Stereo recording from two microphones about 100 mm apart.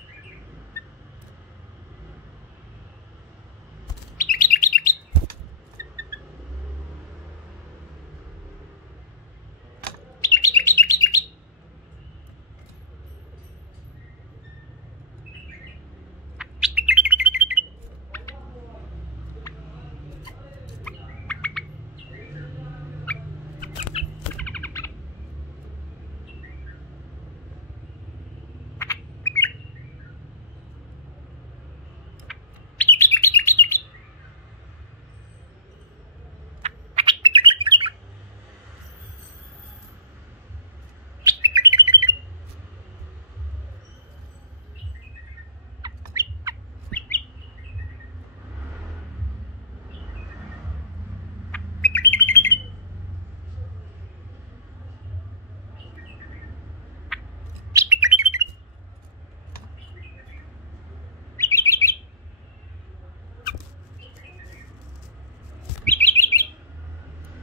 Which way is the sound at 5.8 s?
35° right (ahead or behind).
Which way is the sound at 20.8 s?
10° left (ahead or behind).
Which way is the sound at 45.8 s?
35° right (ahead or behind).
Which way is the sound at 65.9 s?
20° left (ahead or behind).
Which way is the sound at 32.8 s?
25° left (ahead or behind).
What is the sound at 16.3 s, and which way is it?
Bird, 10° right (ahead or behind).